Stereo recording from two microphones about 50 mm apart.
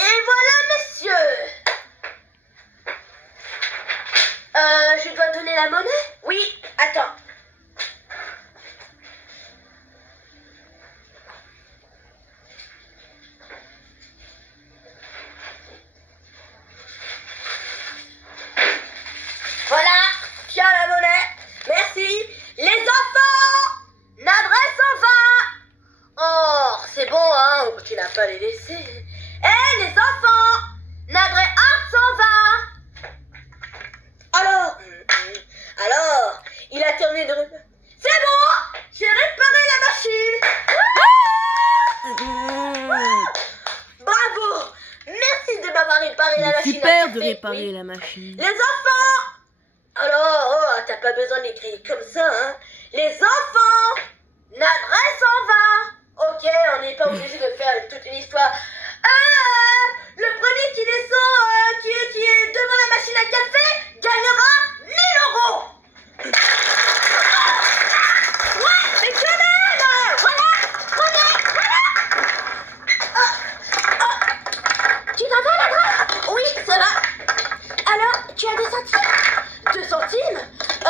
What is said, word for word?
Et voilà, monsieur. Euh, je dois donner la monnaie? Oui, attends. Voilà, tiens la monnaie. Merci. Les enfants, l'adresse en va. Oh, c'est bon, hein, tu n'as pas les laissés. Hé, hey, les enfants, l'adresse s'en va. Alors, alors, il a terminé de... C'est bon, j'ai réparé la machine. Bravo, merci de m'avoir réparé la machine. Super de réparer oui. la machine. Les enfants. Alors, oh, t'as pas besoin d'écrire comme ça, hein. Les enfants, l'adresse en va. Ok, on n'est pas obligé de faire toute une histoire. Euh, le premier qui descend, euh, qui, est, qui est devant la machine à café, gagnera mille euros. Ouais, mais quand même. Voilà, voilà, voilà. Oh, oh. Tu t'en vas, l'adresse? Oui, ça va. Alors, tu as deux centimes? Deux centimes?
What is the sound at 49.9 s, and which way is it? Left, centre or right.
Speech, left.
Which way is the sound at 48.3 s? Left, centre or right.
Left.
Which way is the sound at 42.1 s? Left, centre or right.
Left.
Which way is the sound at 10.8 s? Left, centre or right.
Left.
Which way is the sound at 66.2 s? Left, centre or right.
Left.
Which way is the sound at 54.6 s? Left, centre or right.
Left.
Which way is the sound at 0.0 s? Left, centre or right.
Left.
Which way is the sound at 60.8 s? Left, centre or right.
Left.